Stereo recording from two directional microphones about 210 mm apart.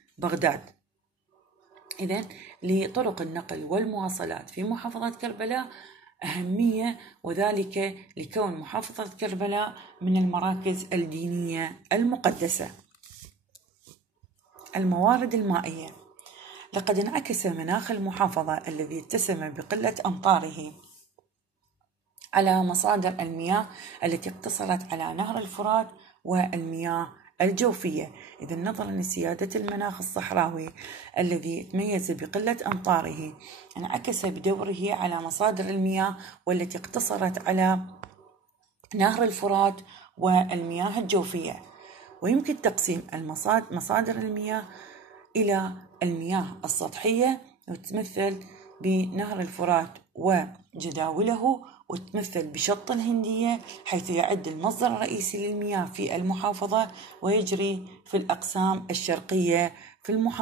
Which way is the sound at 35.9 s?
5° right (ahead or behind).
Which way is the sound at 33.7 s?
25° right (ahead or behind).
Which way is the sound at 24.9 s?
25° right (ahead or behind).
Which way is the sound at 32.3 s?
10° right (ahead or behind).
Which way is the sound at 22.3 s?
5° right (ahead or behind).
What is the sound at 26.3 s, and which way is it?
Speech, 10° right (ahead or behind).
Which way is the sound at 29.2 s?
10° right (ahead or behind).